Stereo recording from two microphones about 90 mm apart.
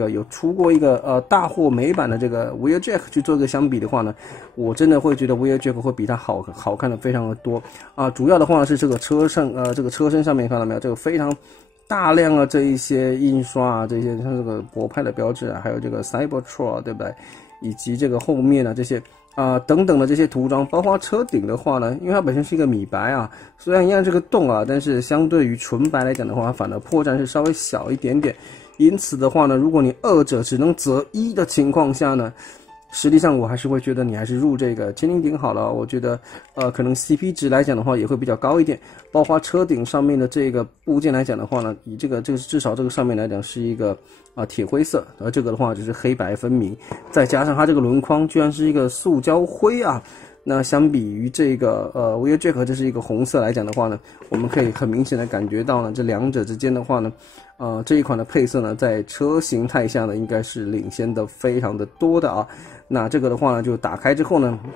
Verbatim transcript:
有出过一个呃大货美版的这个 Wheeljack 去做一个相比的话呢，我真的会觉得 Wheeljack 会比它好好看的非常的多啊。主要的话呢是这个车身呃这个车身上面看到没有，这个非常大量的这一些印刷啊，这些像这个博派的标志啊，还有这个 Cybertron 对不对？以及这个后面的这些啊、呃、等等的这些涂装，包括车顶的话呢，因为它本身是一个米白啊，虽然一样这个洞啊，但是相对于纯白来讲的话，它反而破绽是稍微小一点点。因此的话呢，如果你二者只能择一的情况下呢，实际上我还是会觉得你还是入这个千斤顶好了。我觉得呃可能 C P 值来讲的话也会比较高一点，包括车顶上面的这个部件来讲的话呢，以这个这个至少这个上面来讲是一个啊、呃、铁灰色，而这个的话就是黑白分明，再加上它这个轮框居然是一个塑胶灰啊。那相比于这个呃 Wheeljack 这是一个红色来讲的话呢，我们可以很明显的感觉到呢，这两者之间的话呢，呃这一款的配色呢，在车形态下呢，应该是领先的非常的多的啊。那这个的话呢，就打开之后呢，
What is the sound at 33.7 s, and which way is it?
Speech, 15° left (ahead or behind).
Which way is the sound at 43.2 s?
40° left (ahead or behind).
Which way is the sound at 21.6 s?
40° left (ahead or behind).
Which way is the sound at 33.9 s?
35° left (ahead or behind).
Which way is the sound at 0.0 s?
35° left (ahead or behind).